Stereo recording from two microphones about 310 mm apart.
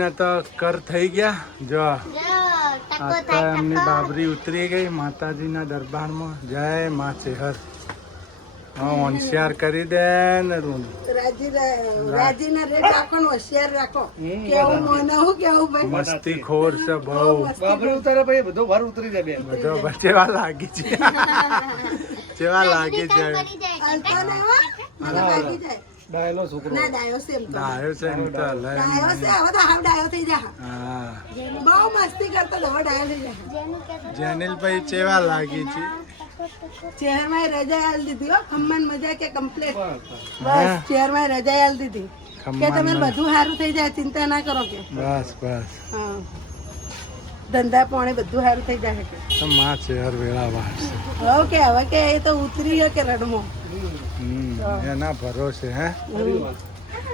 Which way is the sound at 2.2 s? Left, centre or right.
Centre.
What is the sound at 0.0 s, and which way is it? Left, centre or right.
Speech, centre.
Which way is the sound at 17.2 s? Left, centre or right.
Centre.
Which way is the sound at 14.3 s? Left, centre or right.
Right.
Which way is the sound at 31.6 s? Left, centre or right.
Centre.